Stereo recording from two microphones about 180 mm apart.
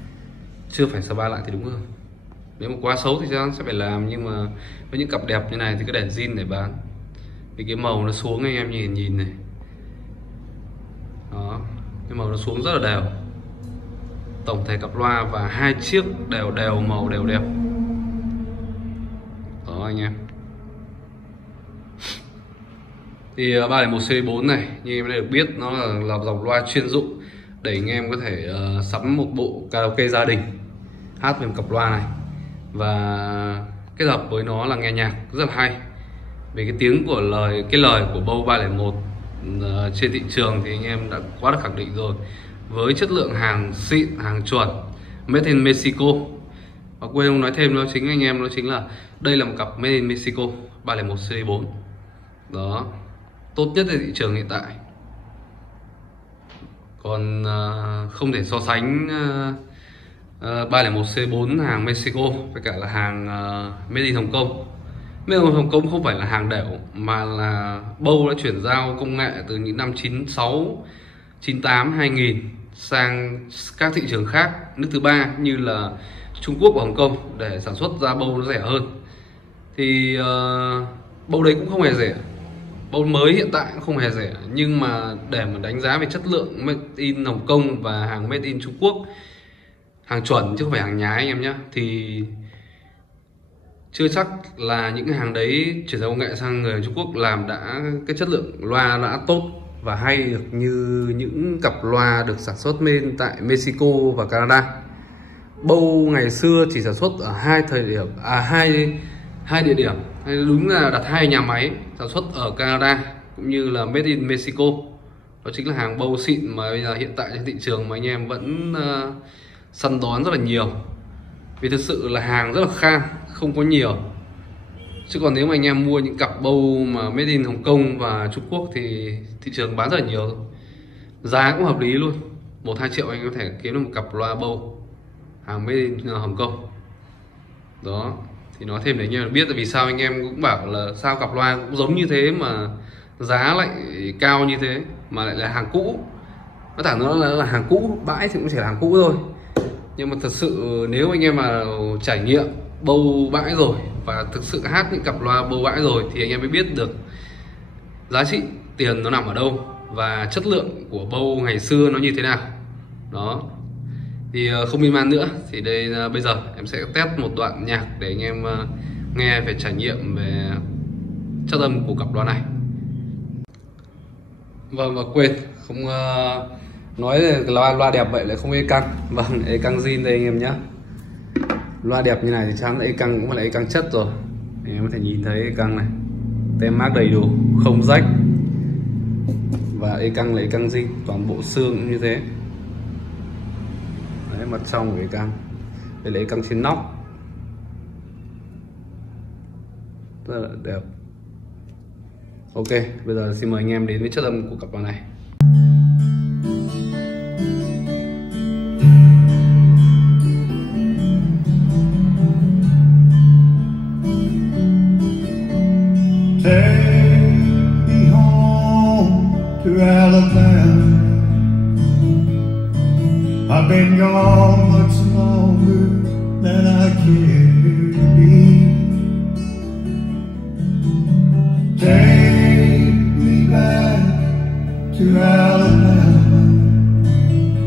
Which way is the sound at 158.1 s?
5° right (ahead or behind).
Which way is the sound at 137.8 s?
5° right (ahead or behind).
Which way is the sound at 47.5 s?
10° right (ahead or behind).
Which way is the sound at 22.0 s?
5° right (ahead or behind).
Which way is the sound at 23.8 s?
5° right (ahead or behind).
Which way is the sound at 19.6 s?
5° right (ahead or behind).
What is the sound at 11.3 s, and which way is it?
Vehicle, 5° right (ahead or behind).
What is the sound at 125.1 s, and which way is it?
A man's voice, 5° right (ahead or behind).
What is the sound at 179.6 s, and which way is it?
A man's voice, 10° right (ahead or behind).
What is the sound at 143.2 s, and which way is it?
A man's voice, 5° right (ahead or behind).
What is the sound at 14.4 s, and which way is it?
A man's voice, 5° right (ahead or behind).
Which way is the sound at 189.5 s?
15° right (ahead or behind).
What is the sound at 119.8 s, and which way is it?
A man's voice, 5° right (ahead or behind).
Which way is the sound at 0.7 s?
10° right (ahead or behind).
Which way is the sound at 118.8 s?
5° right (ahead or behind).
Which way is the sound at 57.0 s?
5° right (ahead or behind).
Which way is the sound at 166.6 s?
5° right (ahead or behind).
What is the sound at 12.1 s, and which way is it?
A man's voice, 5° right (ahead or behind).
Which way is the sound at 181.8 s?
20° right (ahead or behind).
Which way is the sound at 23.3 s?
5° right (ahead or behind).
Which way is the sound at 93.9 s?
5° right (ahead or behind).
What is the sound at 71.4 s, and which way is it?
A man's voice, 5° right (ahead or behind).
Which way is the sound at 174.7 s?
5° right (ahead or behind).